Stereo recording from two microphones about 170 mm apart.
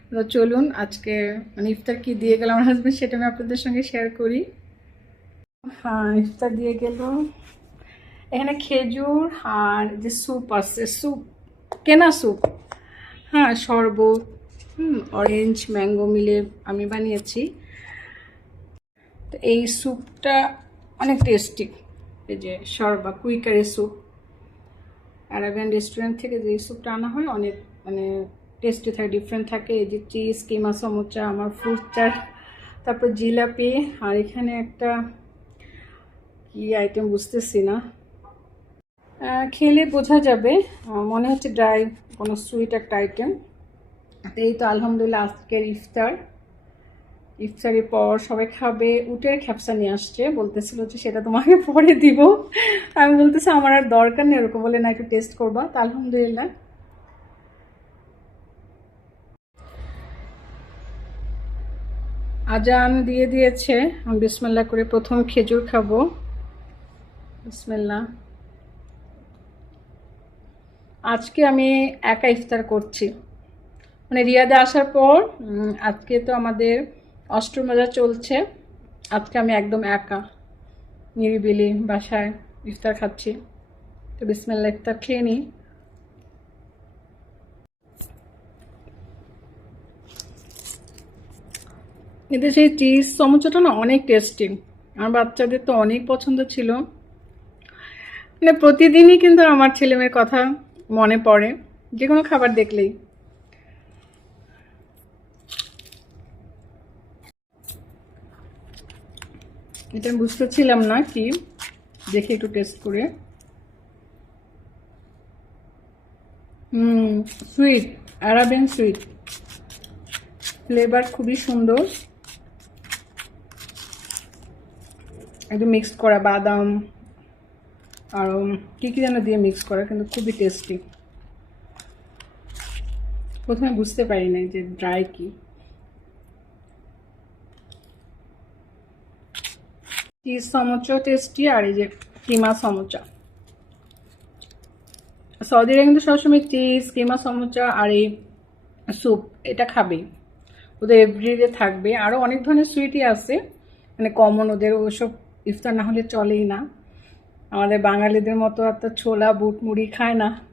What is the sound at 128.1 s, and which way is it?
Speech, 15° left (ahead or behind).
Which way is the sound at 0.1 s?
Centre (ahead or behind).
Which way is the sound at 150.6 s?
10° left (ahead or behind).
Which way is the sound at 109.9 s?
15° left (ahead or behind).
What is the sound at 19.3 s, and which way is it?
A woman's voice, centre (ahead or behind).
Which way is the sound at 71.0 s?
Centre (ahead or behind).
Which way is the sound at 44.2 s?
20° left (ahead or behind).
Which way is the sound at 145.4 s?
10° left (ahead or behind).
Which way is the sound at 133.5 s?
15° left (ahead or behind).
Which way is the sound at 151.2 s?
10° left (ahead or behind).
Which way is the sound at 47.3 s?
15° left (ahead or behind).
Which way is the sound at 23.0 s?
10° left (ahead or behind).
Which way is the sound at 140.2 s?
15° left (ahead or behind).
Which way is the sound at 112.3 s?
15° left (ahead or behind).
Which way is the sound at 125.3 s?
15° left (ahead or behind).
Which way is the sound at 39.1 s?
15° left (ahead or behind).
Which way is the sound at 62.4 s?
5° left (ahead or behind).